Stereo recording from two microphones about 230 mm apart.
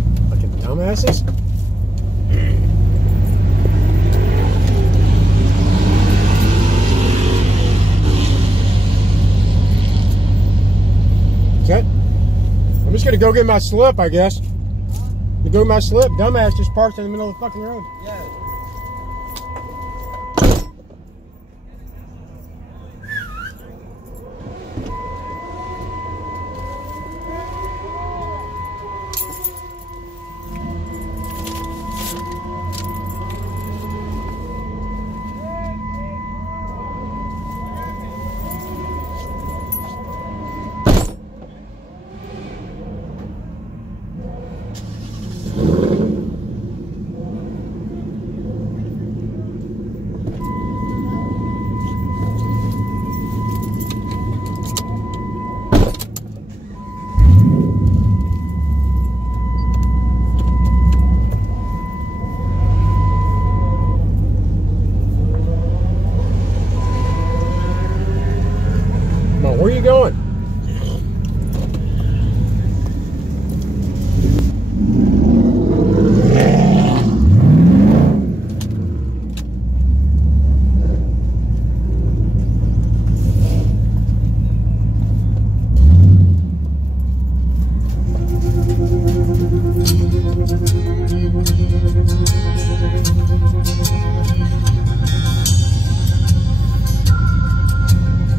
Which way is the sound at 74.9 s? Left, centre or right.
Right.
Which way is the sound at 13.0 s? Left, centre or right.
Right.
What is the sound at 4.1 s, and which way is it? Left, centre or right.
Vehicle, right.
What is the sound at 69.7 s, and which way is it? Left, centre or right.
Music, right.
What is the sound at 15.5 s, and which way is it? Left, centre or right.
Speech, right.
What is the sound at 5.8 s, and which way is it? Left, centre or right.
Vehicle, right.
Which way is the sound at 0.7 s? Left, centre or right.
Centre.